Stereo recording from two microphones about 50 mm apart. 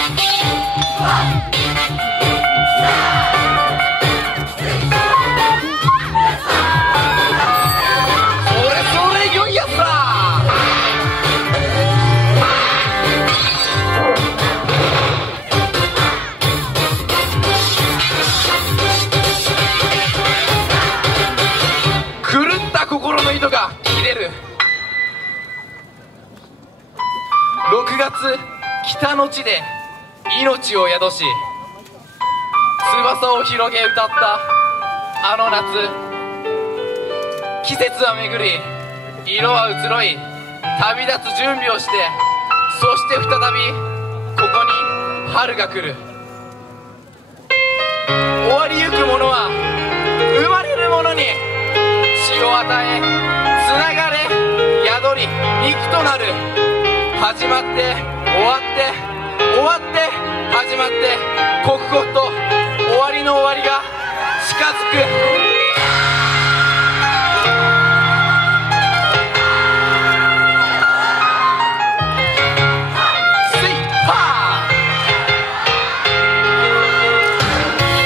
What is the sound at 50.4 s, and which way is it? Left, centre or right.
Music, left.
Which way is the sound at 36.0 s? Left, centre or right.
Left.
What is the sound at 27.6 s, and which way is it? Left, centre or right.
Music, left.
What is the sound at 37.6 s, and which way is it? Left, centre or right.
Speech, left.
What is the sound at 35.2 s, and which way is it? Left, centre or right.
Speech, left.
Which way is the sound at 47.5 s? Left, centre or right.
Left.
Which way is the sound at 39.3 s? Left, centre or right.
Left.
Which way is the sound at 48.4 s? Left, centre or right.
Left.